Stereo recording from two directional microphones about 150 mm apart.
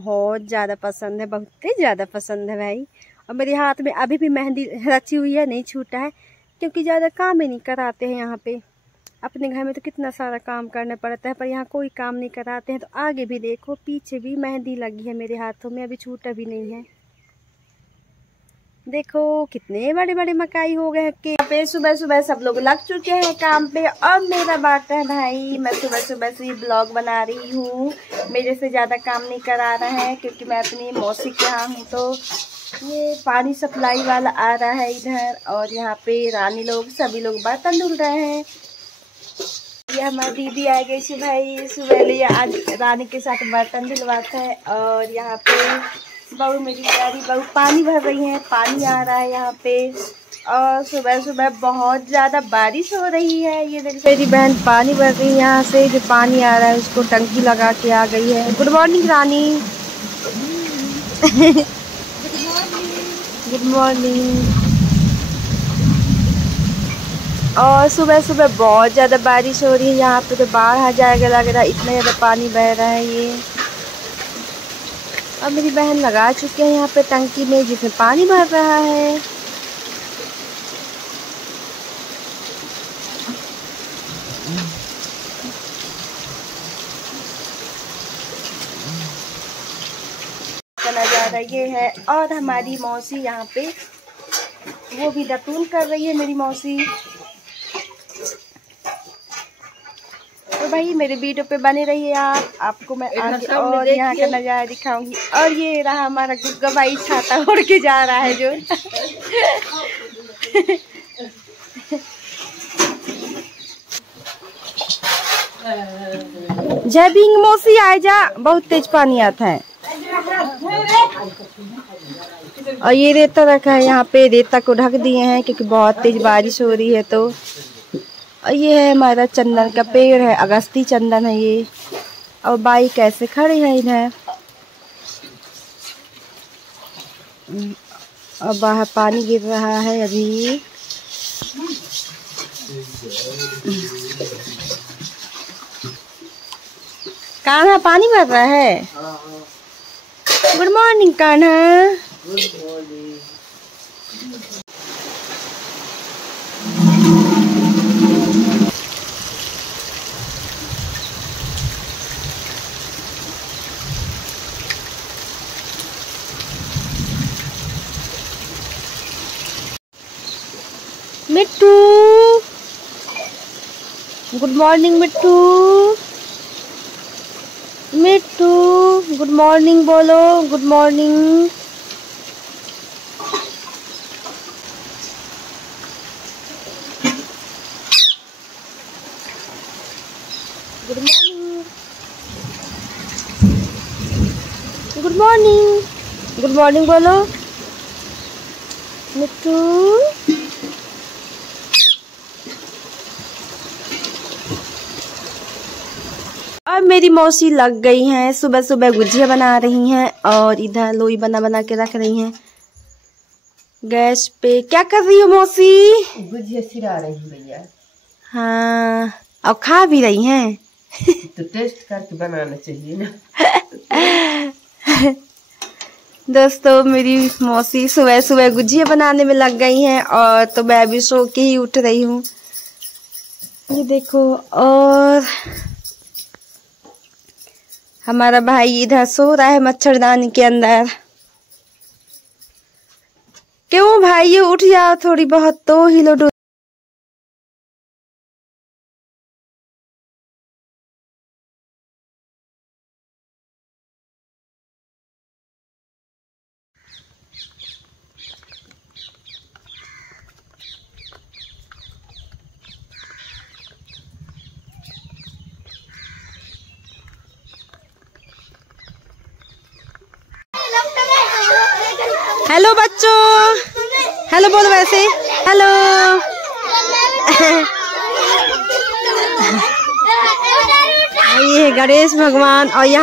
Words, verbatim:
बहुत ज़्यादा पसंद है, बहुत ही ज़्यादा पसंद है भाई। और मेरे हाथ में अभी भी मेहंदी रची हुई है, नहीं छूटा है, क्योंकि ज़्यादा काम ही नहीं कराते हैं यहाँ पे। अपने घर में तो कितना सारा काम करना पड़ता है, पर यहाँ कोई काम नहीं कराते हैं। तो आगे भी देखो, पीछे भी मेहंदी लगी है मेरे हाथों में, अभी छूटा भी नहीं है। देखो कितने बड़े बड़े मकाई हो गए के पे। सुबह सुबह सब लोग लग चुके हैं काम पे, और मेरा बात है भाई, मैं सुबह सुबह से ब्लॉग बना रही हूँ। मेरे से ज़्यादा काम नहीं करा रहा है, क्योंकि मैं अपनी मौसी के यहाँ हूँ। तो ये पानी सप्लाई वाला आ रहा है इधर, और यहाँ पे रानी लोग सभी लोग बर्तन धुल रहे हैं। ये हमारी दीदी आ गई थी भाई सुबह लिए, आज रानी के साथ बर्तन धुलवाता है। और यहाँ पे बहू, मेरी प्यारी बहू पानी भर रही है, पानी आ रहा है यहाँ पे। और सुबह सुबह बहुत ज़्यादा बारिश हो रही है। ये देखो मेरी बहन पानी भर रही है, यहाँ से जो पानी आ रहा है उसको टंकी लगा के आ गई है। गुड मॉर्निंग रानी। Good morning. और सुबह सुबह बहुत ज़्यादा बारिश हो रही है, यहाँ पे तो बाढ़ आ जाएगा लग रहा है, इतना ज़्यादा पानी बह रहा है ये। अब मेरी बहन लगा चुके हैं यहाँ पे टंकी में, जिसमें पानी भर रहा है। नजारा ये है। और हमारी मौसी यहाँ पे वो भी दतून कर रही है मेरी मौसी। तो भाई मेरे वीडियो पे बने रहिए आप, आपको मैं आगे और यहाँ का नज़ारा दिखाऊंगी। और ये रहा हमारा गुग्गा भाई, छाता ओढ़ के जा रहा है जो। जय भीम मौसी, आए जा, बहुत तेज पानी आता है। और ये रेता रखा है यहाँ पे, रेता को ढक दिए हैं क्योंकि बहुत तेज बारिश हो रही है। तो और ये है हमारा चंदन का पेड़ है, अगस्ती चंदन है ये। और बाइक कैसे खड़े हैं इधर, और बाहर पानी गिर रहा है अभी। कान्हा पानी भर रहा है। Good morning Kanha. Good morning. मिट्टू, गुड मॉर्निंग मिट्टू। मिट्टू गुड मॉर्निंग बोलो, good morning. Good morning, good morning, good morning बोलो मिट्टू। अब मेरी मौसी लग गई हैं, सुबह सुबह गुजिया बना रही हैं और इधर लोई बना बना के रख रही हैं गैस पे। क्या कर रही हो मौसी? गुजिया सिरा रही हूं भैया। हाँ, और खा भी रही हैं। तो टेस्ट करके बनाना चाहिए ना। दोस्तों मेरी मौसी सुबह सुबह गुजिया बनाने में लग गई हैं, और तो मैं अभी सो के ही उठ रही हूँ। ये देखो, और हमारा भाई इधर सो रहा है मच्छरदानी के अंदर। क्यों भाई, ये उठ जाओ थोड़ी बहुत तो हिलो डुलो। हेलो बच्चों, हेलो बोलो वैसे, हेलो। ये गणेश भगवान, और यहाँ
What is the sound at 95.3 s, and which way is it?
Speech, 10° right (ahead or behind).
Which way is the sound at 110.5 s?
10° right (ahead or behind).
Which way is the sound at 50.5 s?
10° right (ahead or behind).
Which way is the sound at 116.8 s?
5° left (ahead or behind).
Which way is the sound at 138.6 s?
5° left (ahead or behind).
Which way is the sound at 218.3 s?
10° left (ahead or behind).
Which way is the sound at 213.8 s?
5° left (ahead or behind).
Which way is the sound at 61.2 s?
10° left (ahead or behind).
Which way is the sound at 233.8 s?
45° left (ahead or behind).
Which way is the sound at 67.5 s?
10° right (ahead or behind).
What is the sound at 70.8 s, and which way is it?
Speech, centre (ahead or behind).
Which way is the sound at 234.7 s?
5° left (ahead or behind).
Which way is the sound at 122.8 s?
Centre (ahead or behind).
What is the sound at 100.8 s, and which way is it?
A woman's voice, centre (ahead or behind).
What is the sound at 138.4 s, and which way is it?
Speech, 5° right (ahead or behind).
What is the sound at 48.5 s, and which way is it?
Speech, 25° right (ahead or behind).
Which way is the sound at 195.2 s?
Centre (ahead or behind).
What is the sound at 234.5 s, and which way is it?
Speech, 30° left (ahead or behind).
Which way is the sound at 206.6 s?
5° left (ahead or behind).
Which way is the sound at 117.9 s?
5° left (ahead or behind).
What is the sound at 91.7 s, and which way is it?
Speech, 15° right (ahead or behind).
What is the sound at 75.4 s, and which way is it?
Speech, 10° right (ahead or behind).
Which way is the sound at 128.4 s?
Centre (ahead or behind).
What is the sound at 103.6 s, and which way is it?
Speech, 10° right (ahead or behind).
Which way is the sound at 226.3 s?
5° left (ahead or behind).